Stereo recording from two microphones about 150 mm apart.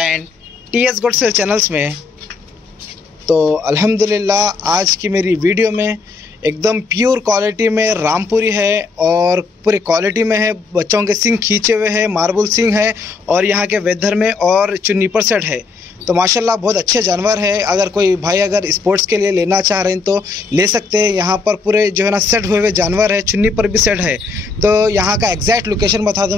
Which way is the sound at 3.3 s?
15° right (ahead or behind).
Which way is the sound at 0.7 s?
10° right (ahead or behind).